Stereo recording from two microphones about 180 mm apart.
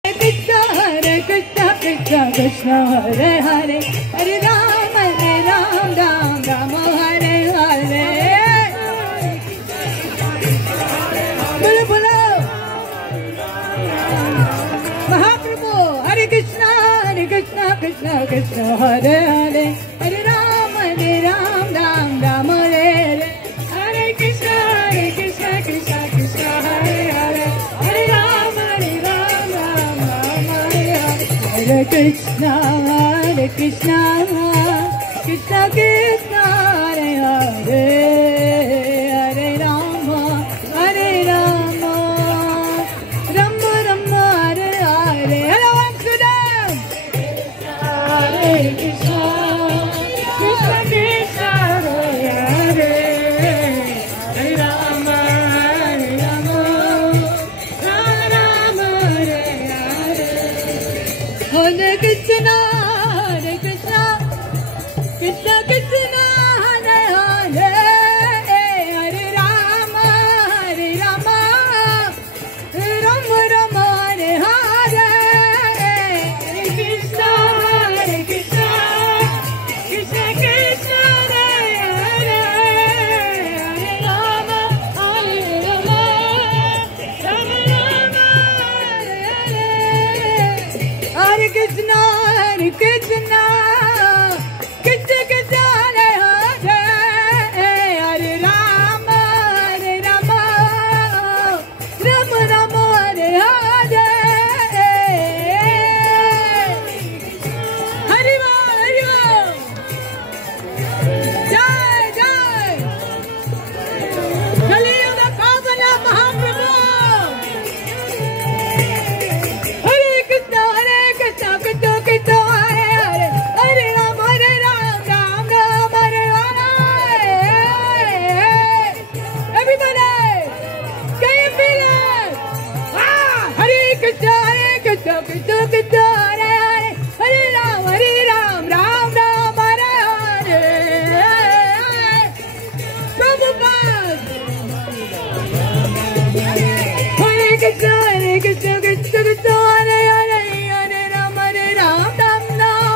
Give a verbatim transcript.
Krishna Hare Hare Hare Ram Hare Ram Ram Ram Hare Hare Bolo bolo Mahaprabhu Hare Krishna Hare Krishna Krishna Krishna Hare Hare Hare Ram Hare Ram Ram Ram Hare Hare Hare Krishna Hare Krishna Krishna Krishna Hare Hare Hare Ram Hare Ram Ram Ram Hare Hare Hare Krishna Hare Krishna Krishna Krishna Hare Hare Hare Rama Hare Rama Rama Rama Hare Hare Hello Amsterdam Hare Krishna Krishna Krishna Hare Hare Hare Rama Hare Rama Rama Rama Hare Hare Hare Krishna Hare Krishna Krishna Krishna Hare Hare Hare Rama Hare Rama Rama Rama Hare Hare Hare Krishna Hare Krishna Krishna Krishna Hare Hare Hare Rama Hare Rama Rama Rama Hare Hare Hare Krishna Hare Krishna Krishna Krishna Hare Hare Hare Rama Hare Rama Rama Rama Hare Hare Hari Bol Hari Bol Jai Jai Kali Yuga Pavana Mahaprabhu Hare Krishna Hare Krishna Krishna Krishna Hare Hare Hare Ram Hare Ram Ram Ram Hare Hare Everybody can you feel it ah Hare Krishna Hare Krishna Krishna Krishna Hare Hare Hare Ram Hare Ram Ram Ram Hare Hare Prabhupada Hare Krishna Hare Krishna Krishna Krishna Hare Hare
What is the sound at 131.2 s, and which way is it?
Music, 45° left (ahead or behind).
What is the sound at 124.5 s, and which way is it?
Music, 45° left (ahead or behind).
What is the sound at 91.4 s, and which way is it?
Music, 40° left (ahead or behind).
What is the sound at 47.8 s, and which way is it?
Music, 15° right (ahead or behind).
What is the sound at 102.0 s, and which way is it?
Music, 50° left (ahead or behind).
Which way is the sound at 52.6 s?
75° left (ahead or behind).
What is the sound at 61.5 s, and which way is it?
Music, 50° left (ahead or behind).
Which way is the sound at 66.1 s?
60° left (ahead or behind).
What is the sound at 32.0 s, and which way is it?
Music, 55° left (ahead or behind).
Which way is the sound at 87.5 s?
40° right (ahead or behind).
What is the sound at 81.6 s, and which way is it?
Music, 55° left (ahead or behind).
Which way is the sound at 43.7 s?
45° left (ahead or behind).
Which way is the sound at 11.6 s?
50° left (ahead or behind).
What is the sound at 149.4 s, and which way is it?
Music, 75° left (ahead or behind).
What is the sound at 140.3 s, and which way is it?
Music, 90° left.